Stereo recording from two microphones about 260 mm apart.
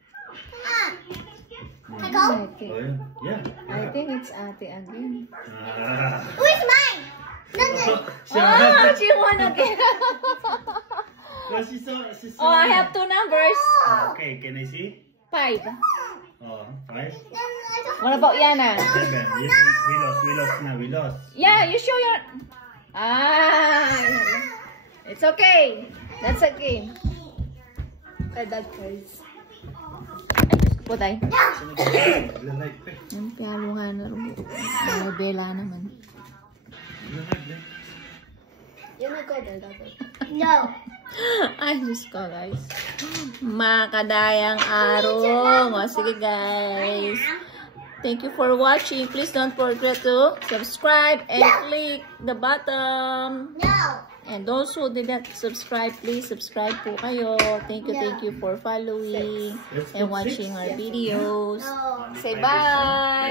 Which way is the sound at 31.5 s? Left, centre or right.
Centre.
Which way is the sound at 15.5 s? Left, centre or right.
Centre.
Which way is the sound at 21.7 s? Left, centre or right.
Centre.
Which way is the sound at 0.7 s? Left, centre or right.
Centre.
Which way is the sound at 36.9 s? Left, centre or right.
Centre.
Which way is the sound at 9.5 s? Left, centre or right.
Centre.